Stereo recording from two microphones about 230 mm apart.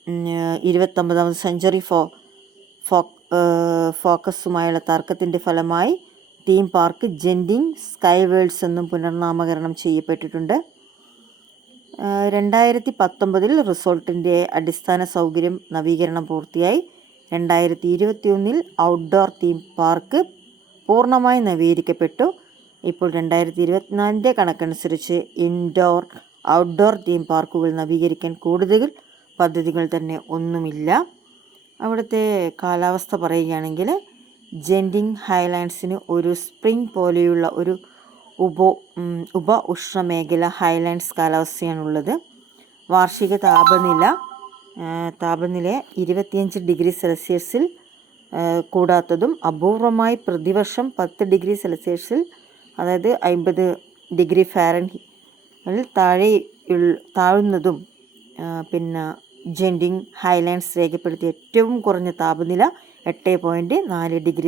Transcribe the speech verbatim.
ഇരുപത്തൊമ്പതാമത് century ഫോ ഫോ ഫോക്കസുമായുള്ള തർക്കത്തിൻ്റെ ഫലമായി തീം പാർക്ക് ജെൻറ്റിങ് സ്കൈവേൾഡ്സ് എന്നും പുനർനാമകരണം ചെയ്യപ്പെട്ടിട്ടുണ്ട്. രണ്ടായിരത്തി പത്തൊമ്പതിൽ റിസോർട്ടിൻ്റെ അടിസ്ഥാന സൗകര്യം നവീകരണം പൂർത്തിയായി. രണ്ടായിരത്തി ഇരുപത്തി ഒന്നിൽ ഔട്ട്ഡോർ തീം പാർക്ക് പൂർണ്ണമായി നവീകരിക്കപ്പെട്ടു. ഇപ്പോൾ രണ്ടായിരത്തി ഇരുപത്തിനാലിൻ്റെ കണക്കനുസരിച്ച് ഇൻഡോർ ഔട്ട്ഡോർ തീം പാർക്കുകൾ നവീകരിക്കാൻ കൂടുതൽ പദ്ധതികൾ തന്നെ ഒന്നുമില്ല. അവിടുത്തെ കാലാവസ്ഥ പറയുകയാണെങ്കിൽ ജെൻറ്റിങ് ഹൈലാൻഡ്സിന് ഒരു സ്പ്രിംഗ് പോലെയുള്ള ഒരു ഉപ ഉപ ഉഷ്ണമേഖല ഹൈലാൻഡ്സ് കാലാവസ്ഥയാണുള്ളത്. വാർഷിക താപനില താപനില ഇരുപത്തിയഞ്ച് ഡിഗ്രി സെൽഷ്യസിൽ കൂടാത്തതും അപൂർവമായി പ്രതിവർഷം പത്ത് ഡിഗ്രി സെൽഷ്യസിൽ അതായത് അമ്പത് ഡിഗ്രി ഫാരൻഹീറ്റിൽ താഴെ താഴുന്നതും പിന്നെ ജെൻറ്റിങ് ഹൈലാൻഡ്സ് രേഖപ്പെടുത്തിയ ഏറ്റവും കുറഞ്ഞ താപനില എട്ട് പോയിൻറ്റ് നാല് ഡിഗ്രി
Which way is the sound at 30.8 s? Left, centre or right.
Centre.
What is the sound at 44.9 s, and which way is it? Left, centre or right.
Speech, centre.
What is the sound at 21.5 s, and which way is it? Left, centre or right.
Speech, centre.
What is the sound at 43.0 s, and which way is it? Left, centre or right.
Speech, centre.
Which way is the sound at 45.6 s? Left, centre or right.
Centre.